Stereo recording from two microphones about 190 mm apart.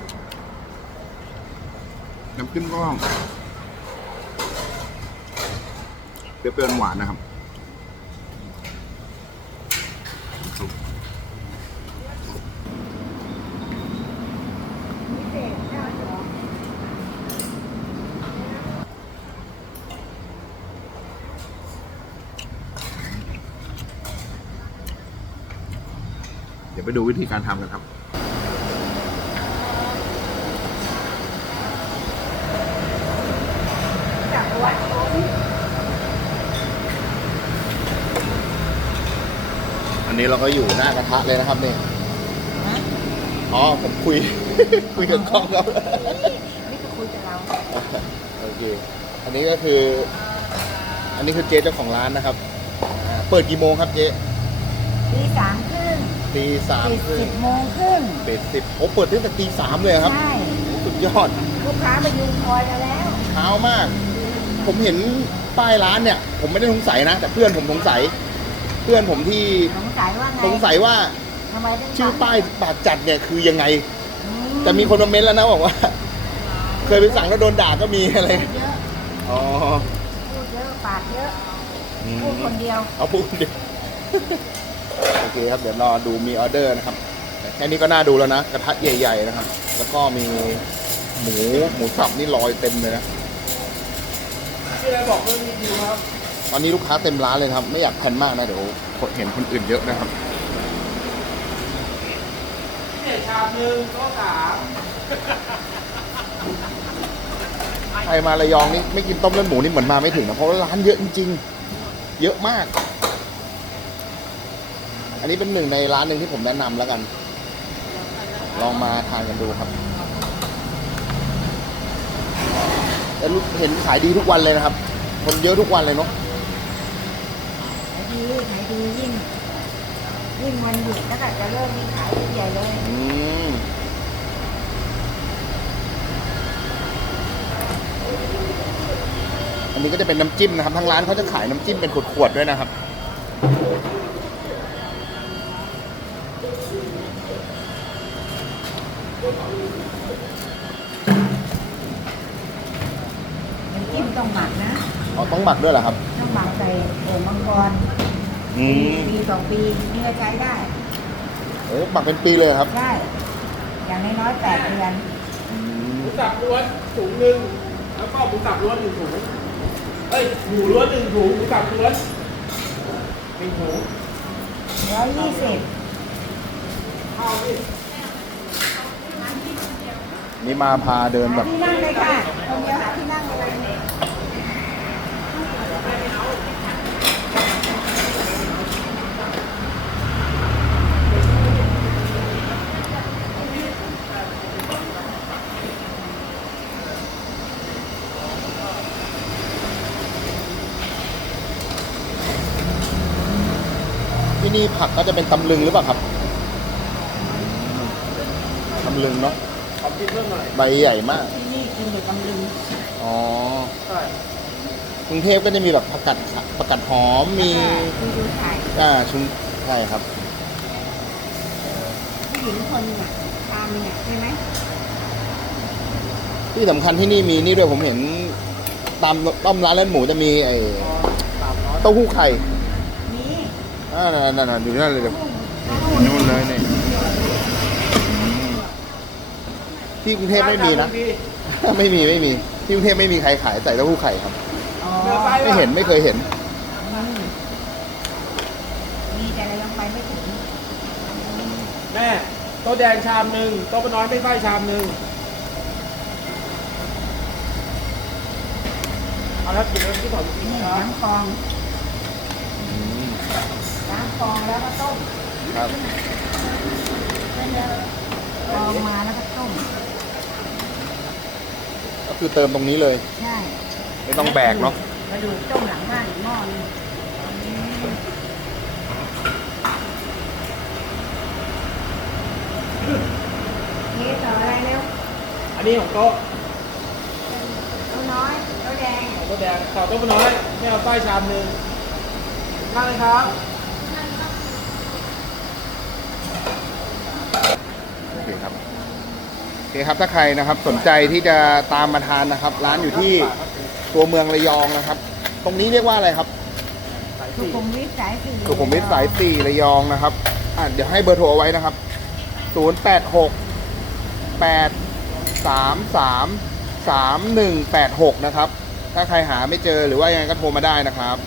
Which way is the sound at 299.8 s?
5° right (ahead or behind).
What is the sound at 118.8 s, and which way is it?
Speech, 20° right (ahead or behind).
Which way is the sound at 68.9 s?
35° right (ahead or behind).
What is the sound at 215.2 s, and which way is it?
Speech, 30° right (ahead or behind).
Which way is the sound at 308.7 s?
15° right (ahead or behind).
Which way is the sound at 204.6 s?
25° right (ahead or behind).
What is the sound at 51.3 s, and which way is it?
Speech, 35° right (ahead or behind).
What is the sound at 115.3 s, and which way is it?
Speech, 25° right (ahead or behind).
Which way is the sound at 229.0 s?
30° right (ahead or behind).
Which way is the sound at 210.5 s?
25° right (ahead or behind).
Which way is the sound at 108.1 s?
15° right (ahead or behind).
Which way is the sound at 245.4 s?
20° right (ahead or behind).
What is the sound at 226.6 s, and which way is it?
Speech, 30° right (ahead or behind).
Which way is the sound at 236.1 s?
5° right (ahead or behind).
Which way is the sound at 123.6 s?
20° right (ahead or behind).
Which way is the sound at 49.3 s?
25° right (ahead or behind).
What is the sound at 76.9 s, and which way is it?
Speech, 35° right (ahead or behind).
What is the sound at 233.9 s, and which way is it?
Speech, 25° right (ahead or behind).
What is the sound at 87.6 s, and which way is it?
Speech, 30° right (ahead or behind).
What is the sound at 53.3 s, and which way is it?
Speech, 35° right (ahead or behind).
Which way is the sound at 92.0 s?
25° right (ahead or behind).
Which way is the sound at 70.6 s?
40° right (ahead or behind).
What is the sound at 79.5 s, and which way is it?
Speech, 30° right (ahead or behind).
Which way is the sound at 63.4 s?
40° right (ahead or behind).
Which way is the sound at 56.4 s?
35° right (ahead or behind).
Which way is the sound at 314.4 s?
15° right (ahead or behind).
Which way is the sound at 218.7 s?
30° right (ahead or behind).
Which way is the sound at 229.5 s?
30° right (ahead or behind).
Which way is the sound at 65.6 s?
40° right (ahead or behind).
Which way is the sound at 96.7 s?
25° right (ahead or behind).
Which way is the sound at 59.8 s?
35° right (ahead or behind).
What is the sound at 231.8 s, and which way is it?
Speech, 20° right (ahead or behind).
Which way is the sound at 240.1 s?
15° right (ahead or behind).